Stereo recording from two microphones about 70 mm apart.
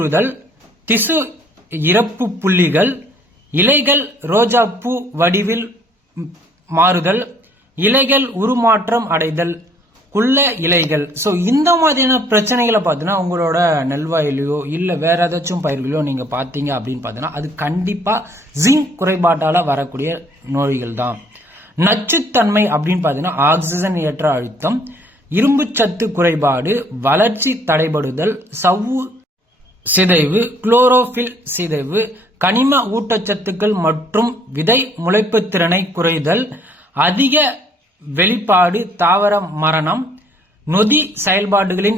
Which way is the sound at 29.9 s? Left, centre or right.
Right.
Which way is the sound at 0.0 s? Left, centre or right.
Right.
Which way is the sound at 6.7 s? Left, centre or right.
Right.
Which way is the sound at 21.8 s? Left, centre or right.
Right.